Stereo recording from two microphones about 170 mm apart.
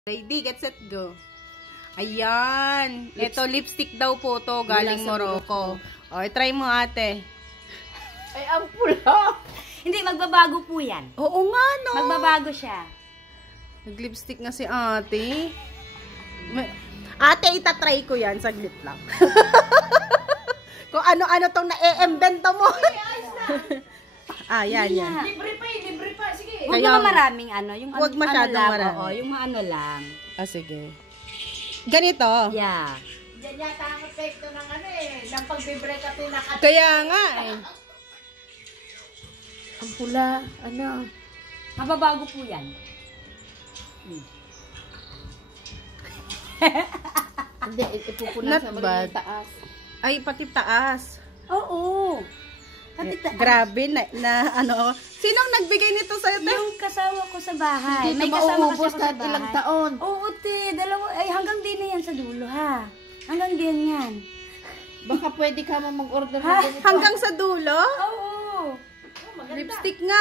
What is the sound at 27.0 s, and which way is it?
A woman's voice, 5° right (ahead or behind).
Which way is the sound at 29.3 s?
30° right (ahead or behind).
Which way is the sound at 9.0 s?
30° right (ahead or behind).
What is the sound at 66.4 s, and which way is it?
Speech, 15° right (ahead or behind).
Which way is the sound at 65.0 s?
40° right (ahead or behind).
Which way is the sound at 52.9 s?
20° right (ahead or behind).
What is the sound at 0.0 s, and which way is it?
Speech, 15° left (ahead or behind).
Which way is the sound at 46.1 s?
10° right (ahead or behind).